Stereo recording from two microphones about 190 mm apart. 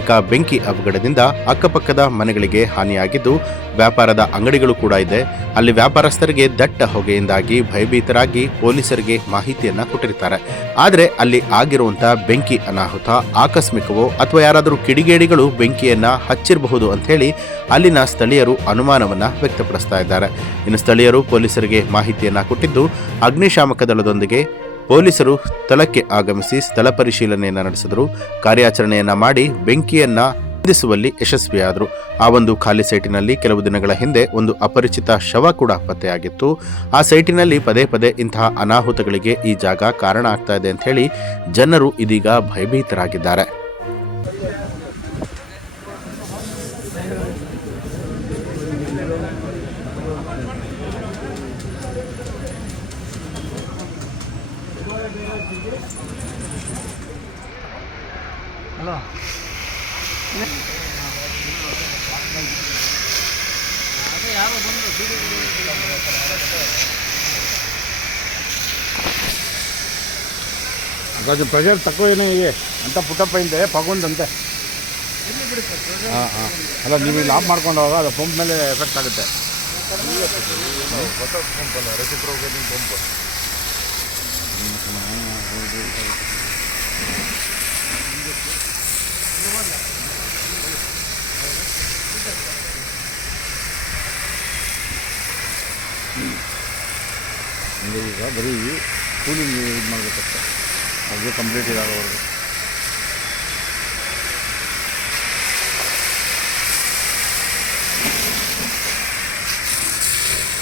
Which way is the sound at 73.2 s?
15° right (ahead or behind).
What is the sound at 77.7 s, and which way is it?
Speech, 25° right (ahead or behind).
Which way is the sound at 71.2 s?
45° left (ahead or behind).